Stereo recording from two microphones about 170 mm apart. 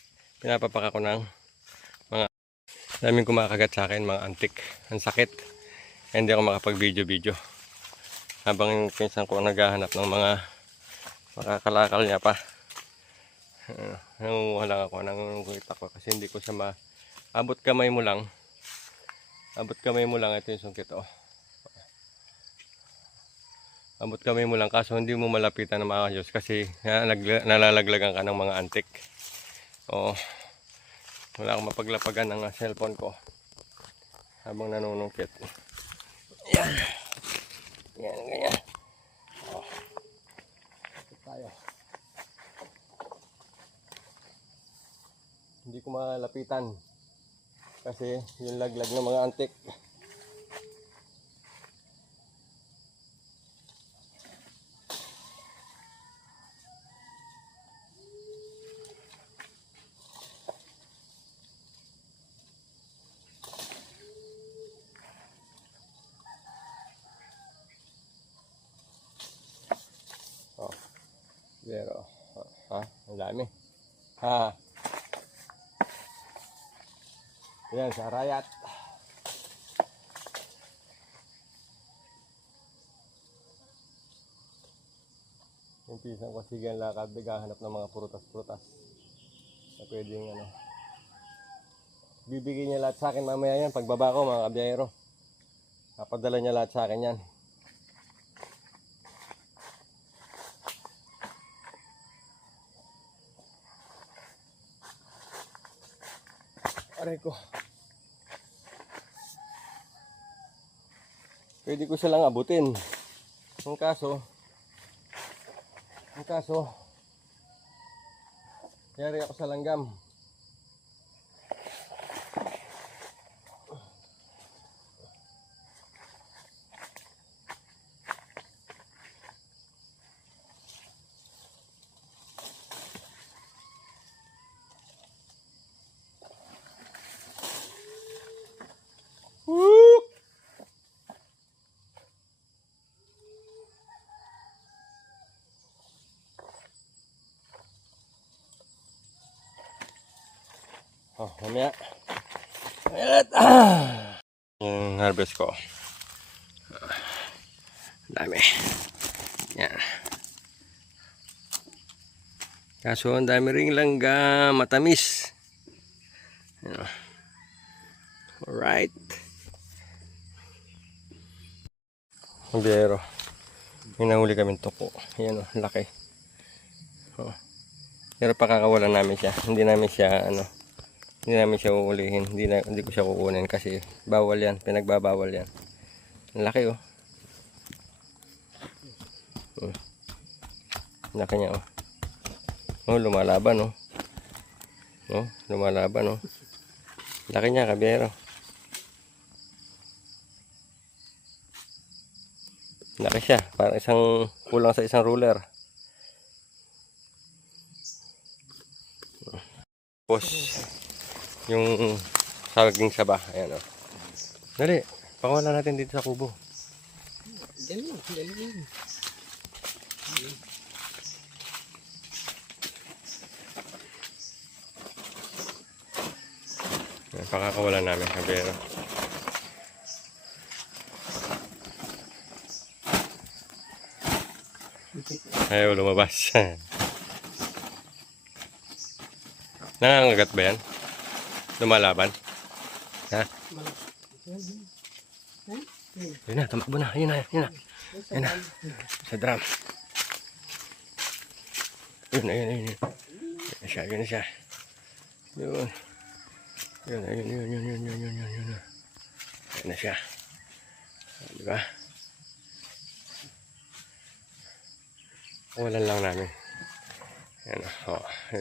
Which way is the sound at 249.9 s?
Centre (ahead or behind).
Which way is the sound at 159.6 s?
5° left (ahead or behind).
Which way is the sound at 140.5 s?
70° right (ahead or behind).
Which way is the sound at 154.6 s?
5° right (ahead or behind).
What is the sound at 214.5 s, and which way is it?
Speech, centre (ahead or behind).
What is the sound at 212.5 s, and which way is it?
Speech, centre (ahead or behind).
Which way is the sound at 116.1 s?
Centre (ahead or behind).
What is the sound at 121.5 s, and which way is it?
Walk, 75° right (ahead or behind).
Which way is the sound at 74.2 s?
15° right (ahead or behind).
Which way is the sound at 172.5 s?
15° left (ahead or behind).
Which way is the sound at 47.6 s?
20° right (ahead or behind).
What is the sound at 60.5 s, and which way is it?
Insect, 90° right.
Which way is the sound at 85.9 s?
15° right (ahead or behind).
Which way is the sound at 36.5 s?
Centre (ahead or behind).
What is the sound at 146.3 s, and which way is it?
Cricket, 80° right.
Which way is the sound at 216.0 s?
20° left (ahead or behind).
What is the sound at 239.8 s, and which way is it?
Speech, centre (ahead or behind).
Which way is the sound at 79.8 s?
80° right.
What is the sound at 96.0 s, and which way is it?
Speech, 5° right (ahead or behind).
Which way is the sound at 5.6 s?
5° right (ahead or behind).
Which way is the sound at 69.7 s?
90° right.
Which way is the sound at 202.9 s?
10° left (ahead or behind).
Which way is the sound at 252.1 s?
Centre (ahead or behind).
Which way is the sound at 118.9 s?
Centre (ahead or behind).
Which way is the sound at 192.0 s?
35° right (ahead or behind).